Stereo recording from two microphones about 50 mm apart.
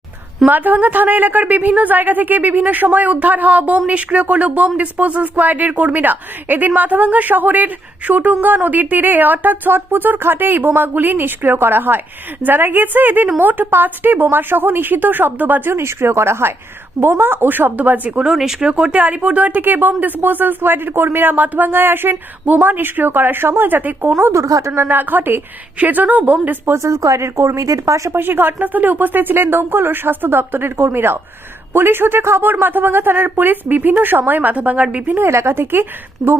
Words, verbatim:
মাথাভাঙ্গা থানা এলাকার বিভিন্ন জায়গা থেকে বিভিন্ন সময় উদ্ধার হওয়া বোম নিষ্ক্রিয় করল বোম ডিসপোজাল স্কোয়াডের কর্মীরা। এদিন মাথাভাঙ্গা শহরের সুটুঙ্গা নদীর তীরে অর্থাৎ ছট পুজোর ঘাটে এই বোমাগুলি নিষ্ক্রিয় করা হয়। জানা গিয়েছে এদিন মোট পাঁচটি বোমা সহ নিষিদ্ধ শব্দবাজিও নিষ্ক্রিয় করা হয়। বোমা ও শব্দবাজিগুলো নিষ্ক্রিয় করতে আলিপুরদুয়ার থেকে বোম ডিসপোজাল স্কোয়াডের কর্মীরা মাথাভাঙ্গায় আসেন। বোমা নিষ্ক্রিয় করার সময় যাতে কোনো দুর্ঘটনা না ঘটে সেজন্য বোম ডিসপোজাল স্কোয়াডের কর্মীদের পাশাপাশি ঘটনাস্থলে উপস্থিত ছিলেন দমকল ও স্বাস্থ্য দপ্তরের কর্মীরাও। পুলিশ সূত্রে খবর, মাথাভাঙ্গা থানার পুলিশ বিভিন্ন সময় মাথাভাঙ্গার বিভিন্ন এলাকা থেকে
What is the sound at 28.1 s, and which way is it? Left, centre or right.
Speech, right.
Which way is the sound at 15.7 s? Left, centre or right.
Right.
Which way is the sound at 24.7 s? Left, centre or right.
Right.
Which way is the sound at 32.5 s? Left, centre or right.
Right.